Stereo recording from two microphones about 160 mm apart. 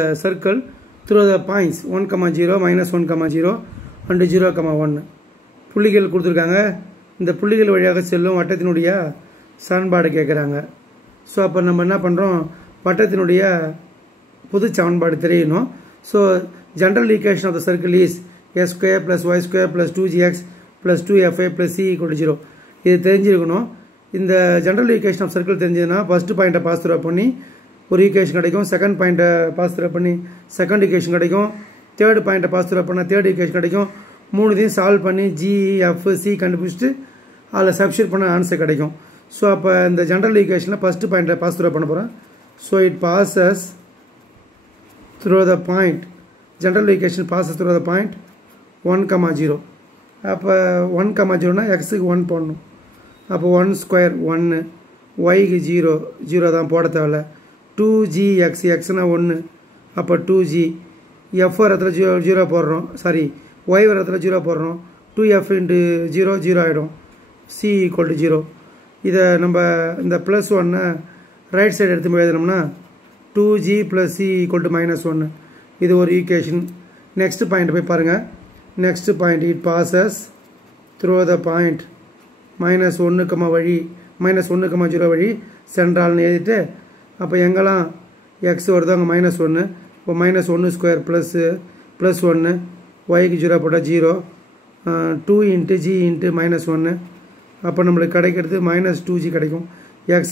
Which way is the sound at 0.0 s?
15° right (ahead or behind).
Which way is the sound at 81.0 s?
25° right (ahead or behind).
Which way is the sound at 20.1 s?
20° right (ahead or behind).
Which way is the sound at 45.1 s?
25° right (ahead or behind).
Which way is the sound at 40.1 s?
20° right (ahead or behind).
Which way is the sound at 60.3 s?
20° right (ahead or behind).